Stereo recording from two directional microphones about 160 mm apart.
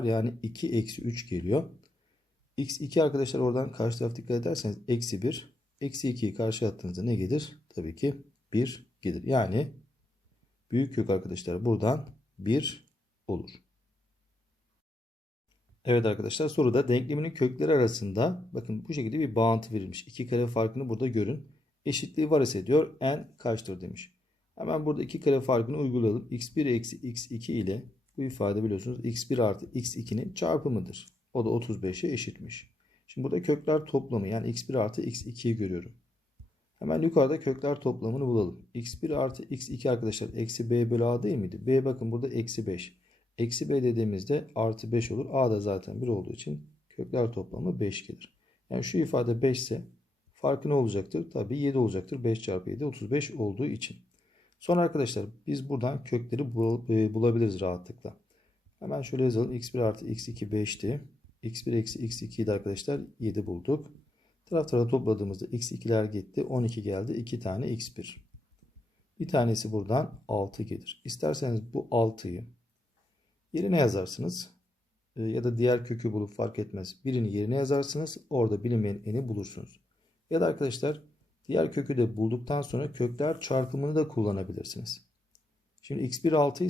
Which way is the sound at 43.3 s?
30° left (ahead or behind).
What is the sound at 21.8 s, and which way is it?
Speech, 30° left (ahead or behind).